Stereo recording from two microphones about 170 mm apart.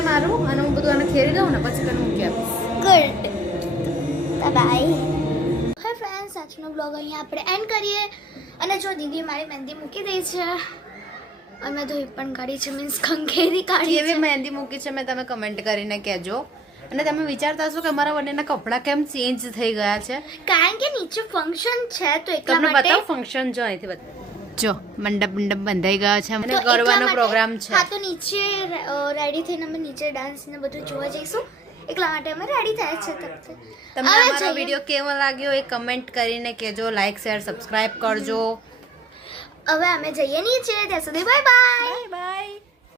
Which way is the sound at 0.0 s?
15° right (ahead or behind).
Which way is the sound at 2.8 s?
20° left (ahead or behind).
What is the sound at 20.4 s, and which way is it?
A woman's voice, 25° left (ahead or behind).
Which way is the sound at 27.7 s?
25° left (ahead or behind).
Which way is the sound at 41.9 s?
5° right (ahead or behind).